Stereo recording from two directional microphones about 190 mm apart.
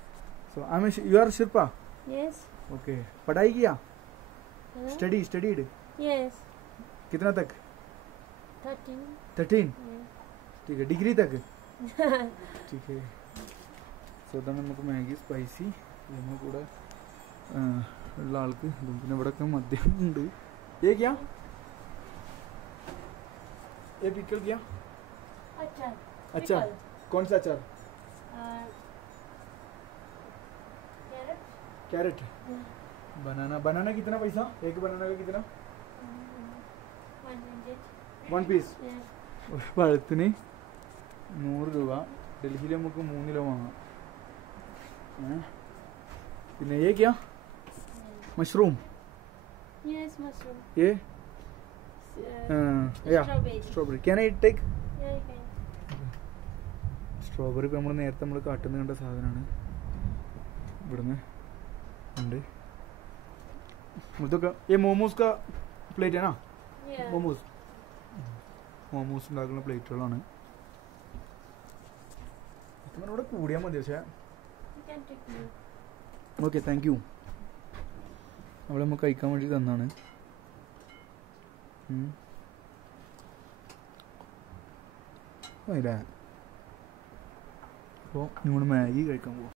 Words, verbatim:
So I mean, you are Shirpa? Yes. Okay. पढ़ाई किया? Study, studied? Yes. कितना तक? Thirteen. Thirteen? ठीक है. Degree तक? ठीक है. So then നമുക്ക് Maggi spicy. इसमें കൂടെ लालक പിന്നെ ഇവിടെ ഒക്കെ മദ്യം ഉണ്ട്. ये क्या? ये पिकल क्या? अचार. अचार. कौन सा अचार? कैरेट. कैरेट. बनाना. बनाना कितना पैसा? एक बनाना का कितना? One piece. പഴത്തിന് നൂറ് രൂപ. ഡൽഹിയിൽ നമുക്ക് മൂന്ന് കിലോ വാങ്ങാം. പിന്നെ ये क्या? मशरूम. Yes, mushroom. ये? Uh, yeah. Strawberry. Strawberry. Can I take? Yeah, you can. Strawberry. നമ്മൾ നേരത്തെ നമ്മൾ കാട്ടുന്ന കണ്ട സാധനമാണ്. ഇവിടുന്ന് ഉണ്ട്. ഇതൊക്കെ ये मोमोस का प्लेट है ना? Yeah. मोमोस. मोमोस ഉണ്ടാക്കുന്ന പ്ലേറ്റുകളാണ്. ഇതൊക്കെ കൂടിയാൽ മതി പക്ഷേ. You can take me. Okay, thank you. അവളെ നമുക്ക് കഴിക്കാൻ വേണ്ടി തന്നാണ്. അപ്പോൾ നമ്മൾ മാഗി കഴിക്കാൻ പോവാം.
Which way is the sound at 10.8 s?
15° right (ahead or behind).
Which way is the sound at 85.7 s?
10° right (ahead or behind).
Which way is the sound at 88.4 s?
15° right (ahead or behind).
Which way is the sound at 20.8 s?
20° left (ahead or behind).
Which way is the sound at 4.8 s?
15° right (ahead or behind).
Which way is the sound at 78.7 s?
25° right (ahead or behind).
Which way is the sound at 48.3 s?
20° right (ahead or behind).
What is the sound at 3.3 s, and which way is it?
A woman's voice, 10° right (ahead or behind).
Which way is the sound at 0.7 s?
10° right (ahead or behind).